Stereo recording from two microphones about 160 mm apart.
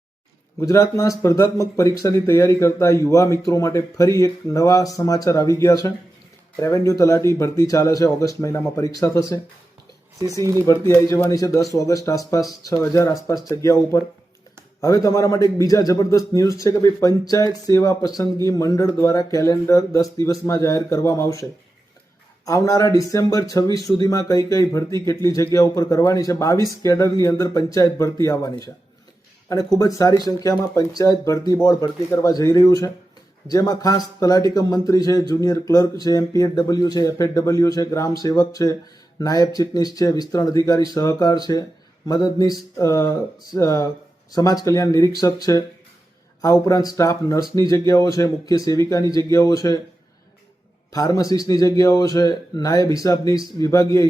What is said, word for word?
ગુજરાતમાં સ્પર્ધાત્મક પરીક્ષાની તૈયારી કરતા યુવા મિત્રો માટે ફરી એક નવા સમાચાર આવી ગયા છે। રેવન્યુ તલાટી ભરતી ચાલે છે, ઓગસ્ટ મહિનામાં પરીક્ષા થશે। સીસીઈની ભરતી આવી જવાની છે દસ ઓગસ્ટ આસપાસ, છ હજાર આસપાસ જગ્યાઓ ઉપર। હવે તમારા માટે એક બીજા જબરદસ્ત ન્યૂઝ છે કે ભાઈ પંચાયત સેવા પસંદગી મંડળ દ્વારા કેલેન્ડર દસ દિવસમાં જાહેર કરવામાં આવશે। આવનારા ડિસેમ્બર છવ્વીસ સુધીમાં કઈ કઈ ભરતી કેટલી જગ્યા ઉપર કરવાની છે, બાવીસ કેડરની અંદર પંચાયત ભરતી આવવાની છે અને ખૂબ જ સારી સંખ્યામાં પંચાયત ભરતી બોર્ડ ભરતી કરવા જઈ રહ્યું છે, જેમાં ખાસ તલાટી કમ મંત્રી છે, જુનિયર ક્લર્ક છે, એમપીએડબલ્યુ છે, એફએડબલ્યુ છે, ગ્રામ સેવક છે, નાયબ ચીટનીસ છે, વિસ્તરણ અધિકારી સહકાર છે, મદદનીશ સમાજ કલ્યાણ નિરીક્ષક છે, આ ઉપરાંત સ્ટાફ નર્સની જગ્યાઓ છે, મુખ્ય સેવિકાની જગ્યાઓ છે, ફાર્માસિસ્ટની જગ્યાઓ છે, નાયબ હિસાબનીશ, વિભાગીય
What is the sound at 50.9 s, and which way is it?
A man's voice, 20° left (ahead or behind).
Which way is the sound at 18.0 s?
25° left (ahead or behind).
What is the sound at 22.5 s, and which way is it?
Speech, 20° left (ahead or behind).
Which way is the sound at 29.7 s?
20° left (ahead or behind).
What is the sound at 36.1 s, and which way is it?
A man's voice, 20° left (ahead or behind).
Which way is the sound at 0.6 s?
20° left (ahead or behind).